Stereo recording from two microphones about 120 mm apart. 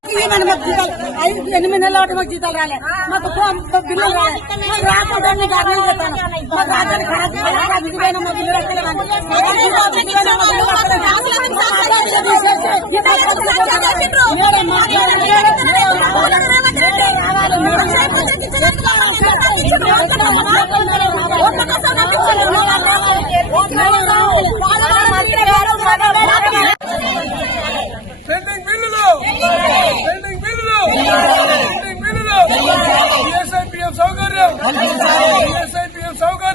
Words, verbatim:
మాకు జీతాలు ఐదు ఎనిమిది నెలల ఒకటి మాకు జీతాలు రాలే, మాకు బిల్లులు రాలే, మాకు రాకుండా మీకు అర్థం చేస్తాను. మాకు రాజధాని ఖరాబ్ విధిపోయిన మా బిల్లు సౌకర్యం సౌకర్యం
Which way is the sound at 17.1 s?
35° left (ahead or behind).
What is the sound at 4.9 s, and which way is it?
Speech, 15° left (ahead or behind).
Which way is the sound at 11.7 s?
35° left (ahead or behind).